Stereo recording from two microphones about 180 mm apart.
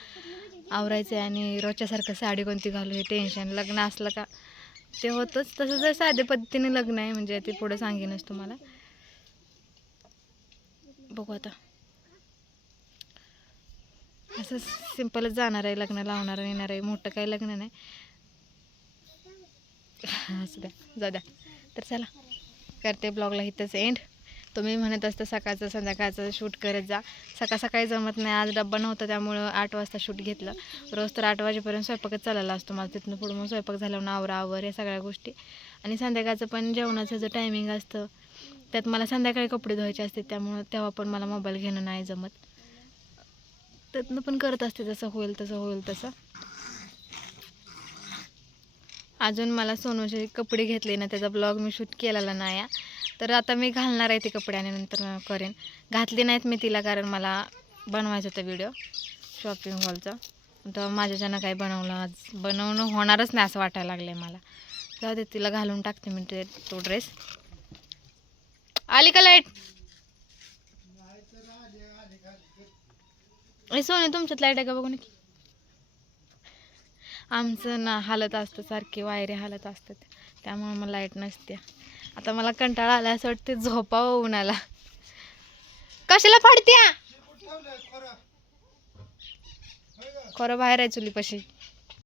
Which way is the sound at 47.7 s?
65° left (ahead or behind).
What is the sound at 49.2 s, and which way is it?
Speech, centre (ahead or behind).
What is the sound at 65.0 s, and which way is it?
Speech, centre (ahead or behind).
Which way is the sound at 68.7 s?
5° left (ahead or behind).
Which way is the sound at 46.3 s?
65° left (ahead or behind).